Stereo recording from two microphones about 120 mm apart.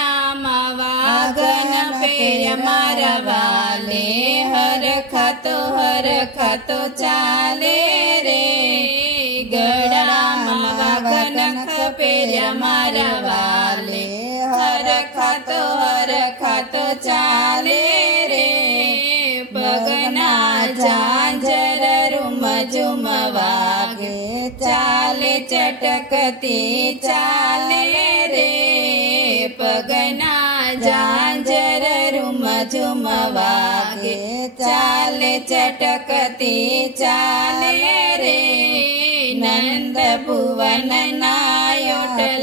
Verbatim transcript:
વાગન પેર્યા મારા વાલે, હરખાતો હરખાતો ચાલે રે. ગળામાં વાગન પેર્યા મારા વાલે, હરખાતો હરખાતો ચાલે રે. પગના ઝાંઝર રૂમ ઝુમ વાગે, ચાલે ચટકતી ચાલે રે. પગના ઝાંઝર રૂમ ઝુમ વાગે, ચાલે ચટકતી ચાલે રે. નંદ ભુવન નાયોટ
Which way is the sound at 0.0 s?
40° right (ahead or behind).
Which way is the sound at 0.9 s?
45° right (ahead or behind).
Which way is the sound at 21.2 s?
55° right (ahead or behind).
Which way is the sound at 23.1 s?
55° right (ahead or behind).